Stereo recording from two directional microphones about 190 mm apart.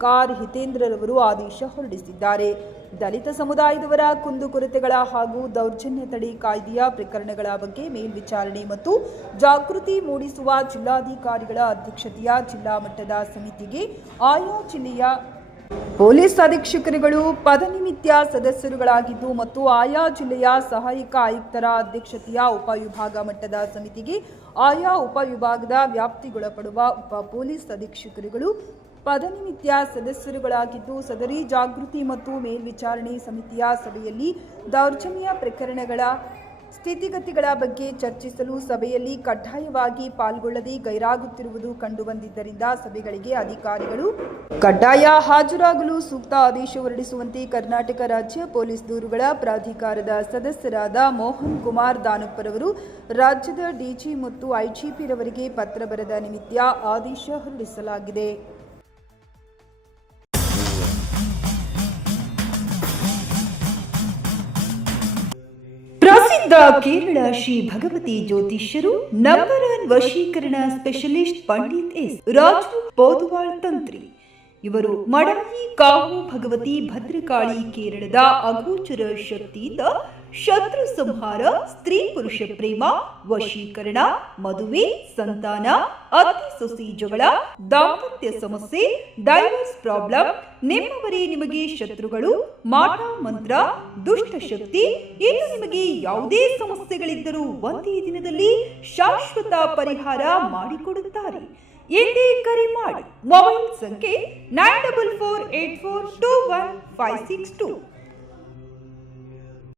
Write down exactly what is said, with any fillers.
Car ಹಿತೇಂದ್ರರವರು ಆದೇಶ ಹೊರಡಿಸಿದ್ದಾರೆ. ದಲಿತ ಸಮುದಾಯದವರ ಕುಂದುಕೊರತೆಗಳ ಹಾಗೂ ದೌರ್ಜನ್ಯ ತಡೆ ಕಾಯ್ದೆಯ ಪ್ರಕರಣಗಳ ಬಗ್ಗೆ ಮೇಲ್ವಿಚಾರಣೆ ಮತ್ತು ಜಾಗೃತಿ ಮೂಡಿಸುವ ಜಿಲ್ಲಾಧಿಕಾರಿಗಳ ಅಧ್ಯಕ್ಷತೆಯ ಜಿಲ್ಲಾ ಮಟ್ಟದ ಸಮಿತಿಗೆ ಆಯಾ ಜಿಲ್ಲೆಯ ಪೊಲೀಸ್ ಅಧೀಕ್ಷಕರುಗಳು ಪದನಿಮಿತ್ಯ ಸದಸ್ಯರುಗಳಾಗಿದ್ದು ಮತ್ತು ಆಯಾ ಜಿಲ್ಲೆಯ ಸಹಾಯಕ ಆಯುಕ್ತರ ಅಧ್ಯಕ್ಷತೆಯ ಉಪವಿಭಾಗ ಮಟ್ಟದ ಸಮಿತಿಗೆ ಆಯಾ ಉಪವಿಭಾಗದ ವ್ಯಾಪ್ತಿಗೊಳಪಡುವ ಉಪ ಪೊಲೀಸ್ ಅಧೀಕ್ಷಕರುಗಳು ಪದನಿಮಿತ್ಯ ಸದಸ್ಯರುಗಳಾಗಿದ್ದು ಸದರಿ ಜಾಗೃತಿ ಮತ್ತು ಮೇಲ್ವಿಚಾರಣೆ ಸಮಿತಿಯ ಸಭೆಯಲ್ಲಿ ದೌರ್ಜನ್ಯ ಪ್ರಕರಣಗಳ ಸ್ಥಿತಿಗತಿಗಳ ಬಗ್ಗೆ ಚರ್ಚಿಸಲು ಸಭೆಯಲ್ಲಿ ಕಡ್ಡಾಯವಾಗಿ ಪಾಲ್ಗೊಳ್ಳದೆ ಗೈರಾಗುತ್ತಿರುವುದು ಕಂಡುಬಂದಿದ್ದರಿಂದ ಸಭೆಗಳಿಗೆ ಅಧಿಕಾರಿಗಳು ಕಡ್ಡಾಯ ಹಾಜರಾಗಲು ಸೂಕ್ತ ಆದೇಶ ಹೊರಡಿಸುವಂತೆ ಕರ್ನಾಟಕ ರಾಜ್ಯ ಪೊಲೀಸ್ ದೂರುಗಳ ಪ್ರಾಧಿಕಾರದ ಸದಸ್ಯರಾದ ಮೋಹನ್ ಕುಮಾರ್ ದಾನಪ್ಪರವರು ರಾಜ್ಯದ ಡಿಜಿ ಮತ್ತು ಐಜಿಪಿರವರಿಗೆ ಪತ್ರ ಬರೆದ ನಿಮಿತ್ತ ಆದೇಶ ಹೊರಡಿಸಲಾಗಿದೆ. ಪ್ರಸಿದ್ಧ ಕೇರಳ ಶ್ರೀ ಭಗವತಿ ಜ್ಯೋತಿಷ್ಯರು ನಂಬರ್ ಒನ್ ವಶೀಕರಣ ಸ್ಪೆಷಲಿಸ್ಟ್ ಪಂಡಿತ್ ಎಸ್ ರಾಜು ಪೋದ್ವಾಳ್ ತಂತ್ರಿ ಇವರು ಮಡಾಯಿ ಕಾವು ಭಗವತಿ ಭದ್ರಕಾಳಿ ಕೇರಳದ ಅಗೋಚರ ಶಕ್ತಿಯಿಂದ ಶತ್ರು ಸಂಹಾರ, ಸ್ತ್ರೀ ಪುರುಷ ಪ್ರೇಮ, ವಶೀಕರಣ, ಮದುವೆ, ಸಂತಾನ, ಅತ್ತಿ ಸೊಸಿ ಜಗಳ, ದಾಂಪತ್ಯ ಸಮಸ್ಯೆ, ಡೈವರ್ಸ್ ಪ್ರಾಬ್ಲಮ್, ನಿಮ್ಮವರೇ ನಿಮಗೆ ಶತ್ರುಗಳು, ಮಾಟ ಮಂತ್ರ, ದುಷ್ಟಶಕ್ತಿ, ಇನ್ನು ನಿಮಗೆ ಯಾವುದೇ ಸಮಸ್ಯೆಗಳಿದ್ದರೂ ಒಂದೇ ದಿನದಲ್ಲಿ ಶಾಶ್ವತ ಪರಿಹಾರ ಮಾಡಿಕೊಡುತ್ತಾರೆ. ಎಂದೇ ಕರೆ ಮಾಡಿ. ಮೊಬೈಲ್ ಸಂಖ್ಯೆ nine double four eight four two one five six two.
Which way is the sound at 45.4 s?
25° left (ahead or behind).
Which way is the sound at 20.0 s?
30° left (ahead or behind).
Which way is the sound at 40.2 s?
30° left (ahead or behind).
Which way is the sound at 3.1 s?
30° left (ahead or behind).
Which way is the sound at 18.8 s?
5° left (ahead or behind).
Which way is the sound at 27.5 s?
25° left (ahead or behind).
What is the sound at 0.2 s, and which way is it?
A woman's voice, 30° left (ahead or behind).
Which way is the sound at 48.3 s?
25° left (ahead or behind).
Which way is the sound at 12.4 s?
30° left (ahead or behind).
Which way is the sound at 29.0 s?
25° left (ahead or behind).